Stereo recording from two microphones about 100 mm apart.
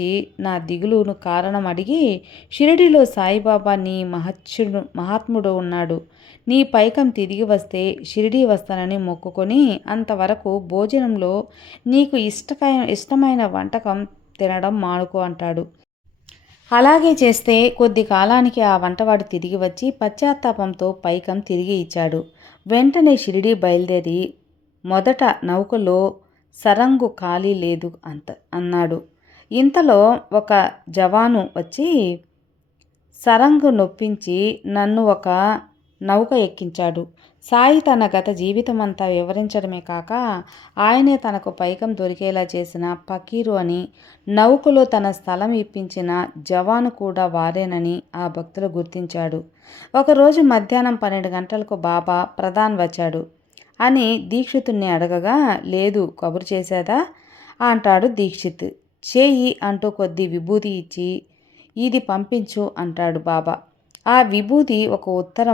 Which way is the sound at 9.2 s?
65° left (ahead or behind).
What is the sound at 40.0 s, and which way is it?
Speech, 30° left (ahead or behind).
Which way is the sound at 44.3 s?
40° left (ahead or behind).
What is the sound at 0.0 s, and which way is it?
A woman's voice, 45° left (ahead or behind).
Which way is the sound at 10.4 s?
65° left (ahead or behind).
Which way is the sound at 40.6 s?
50° left (ahead or behind).